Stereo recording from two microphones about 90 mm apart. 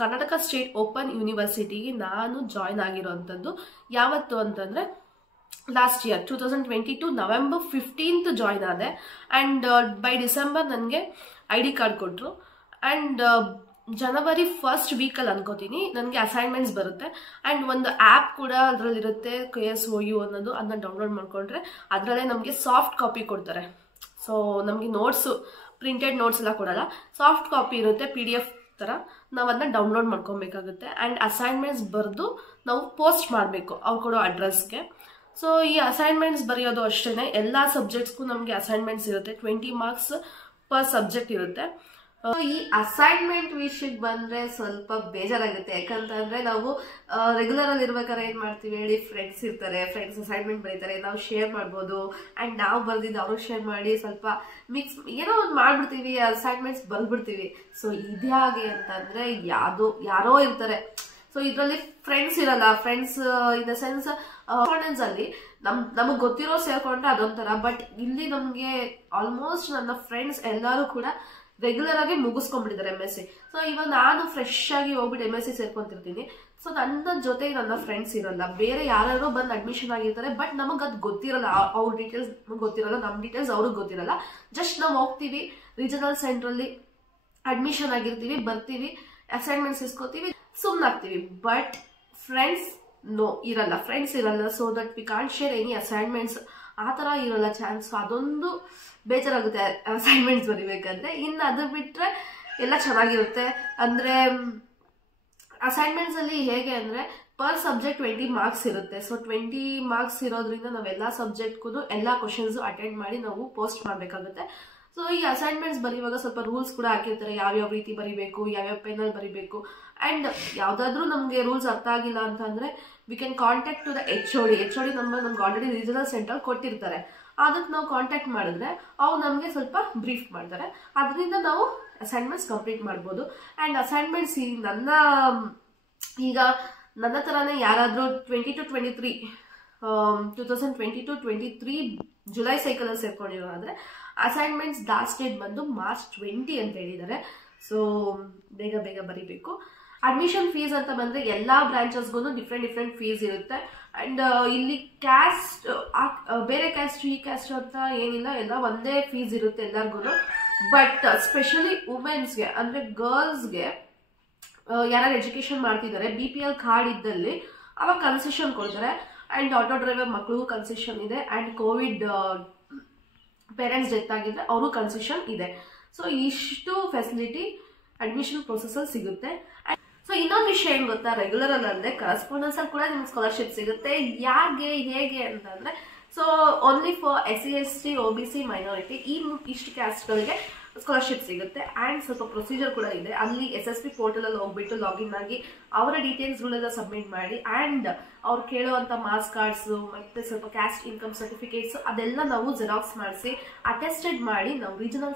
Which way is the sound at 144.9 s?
25° right (ahead or behind).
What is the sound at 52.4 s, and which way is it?
A woman's voice, 20° right (ahead or behind).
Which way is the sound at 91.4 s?
25° right (ahead or behind).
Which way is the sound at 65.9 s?
30° right (ahead or behind).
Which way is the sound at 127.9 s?
25° right (ahead or behind).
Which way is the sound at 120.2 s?
15° right (ahead or behind).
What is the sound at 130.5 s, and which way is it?
A woman's voice, 30° right (ahead or behind).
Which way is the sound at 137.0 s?
25° right (ahead or behind).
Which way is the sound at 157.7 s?
45° right (ahead or behind).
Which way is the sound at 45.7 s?
30° right (ahead or behind).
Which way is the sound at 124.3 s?
20° right (ahead or behind).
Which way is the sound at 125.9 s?
30° right (ahead or behind).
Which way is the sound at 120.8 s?
25° right (ahead or behind).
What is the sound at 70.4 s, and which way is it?
A woman's voice, 25° right (ahead or behind).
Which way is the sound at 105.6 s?
30° right (ahead or behind).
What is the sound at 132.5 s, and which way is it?
A woman's voice, 30° right (ahead or behind).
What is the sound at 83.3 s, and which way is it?
A woman's voice, 30° right (ahead or behind).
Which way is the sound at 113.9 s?
10° right (ahead or behind).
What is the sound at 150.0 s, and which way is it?
A woman's voice, 40° right (ahead or behind).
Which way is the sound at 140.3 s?
25° right (ahead or behind).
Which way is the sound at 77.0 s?
30° right (ahead or behind).